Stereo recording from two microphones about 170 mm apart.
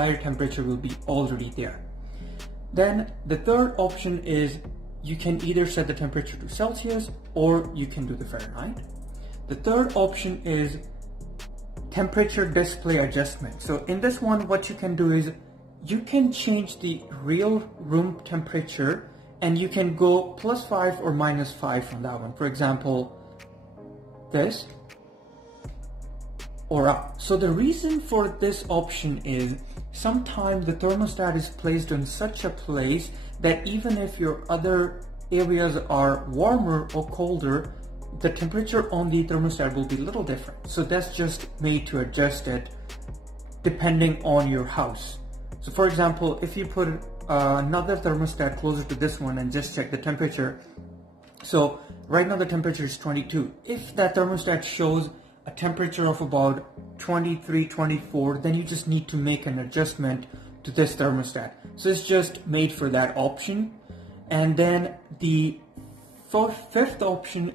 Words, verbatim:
higher temperature will be already there. Then the third option is you can either set the temperature to Celsius or you can do the Fahrenheit. The third option is temperature display adjustment. So in this one, what you can do is you can change the real room temperature and you can go plus five or minus five from that one. For example, this or up. So the reason for this option is sometimes the thermostat is placed in such a place that even if your other areas are warmer or colder, the temperature on the thermostat will be a little different. So that's just made to adjust it depending on your house. So for example, if you put uh, another thermostat closer to this one and just check the temperature. So right now the temperature is twenty-two. If that thermostat shows a temperature of about twenty-three, twenty-four, then you just need to make an adjustment to this thermostat. So it's just made for that option. And then the fifth option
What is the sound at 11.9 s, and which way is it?
Speech, 25° right (ahead or behind).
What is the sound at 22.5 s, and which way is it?
Speech, 25° right (ahead or behind).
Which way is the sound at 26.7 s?
30° right (ahead or behind).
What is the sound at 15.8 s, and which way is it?
Speech, 35° right (ahead or behind).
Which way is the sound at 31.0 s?
30° right (ahead or behind).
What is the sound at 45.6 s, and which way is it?
Speech, 30° right (ahead or behind).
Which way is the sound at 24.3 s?
25° right (ahead or behind).